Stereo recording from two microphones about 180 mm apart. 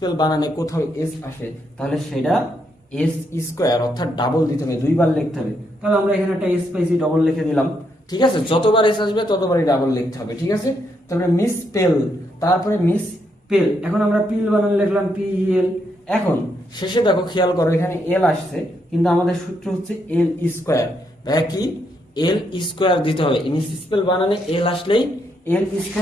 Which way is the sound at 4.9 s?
Centre (ahead or behind).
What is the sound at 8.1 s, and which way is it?
A man's voice, 25° left (ahead or behind).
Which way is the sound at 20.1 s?
10° left (ahead or behind).